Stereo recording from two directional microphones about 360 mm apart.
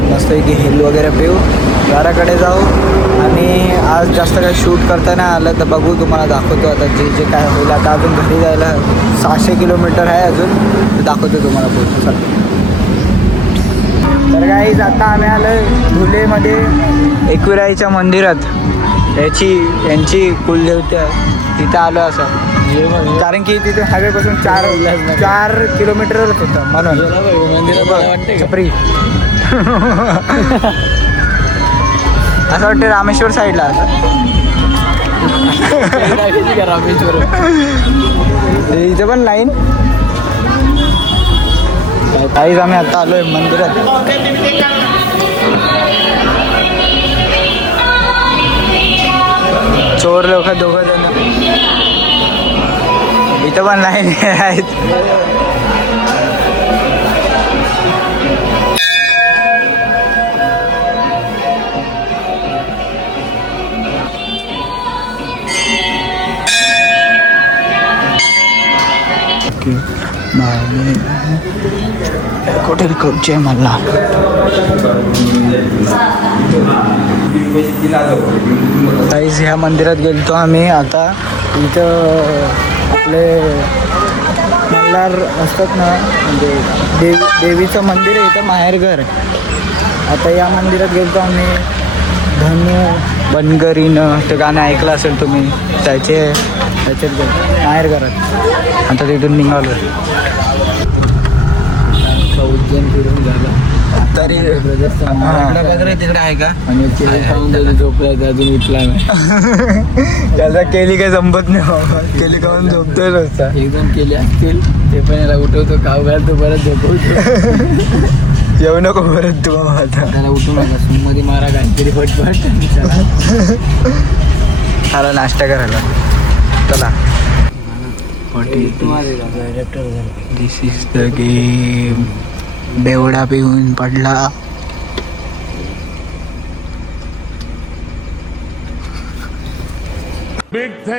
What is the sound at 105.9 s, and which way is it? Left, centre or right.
Speech, right.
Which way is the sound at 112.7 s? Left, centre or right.
Centre.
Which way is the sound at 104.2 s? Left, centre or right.
Centre.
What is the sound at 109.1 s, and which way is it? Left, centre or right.
Speech, centre.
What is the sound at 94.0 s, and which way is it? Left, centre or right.
Speech, centre.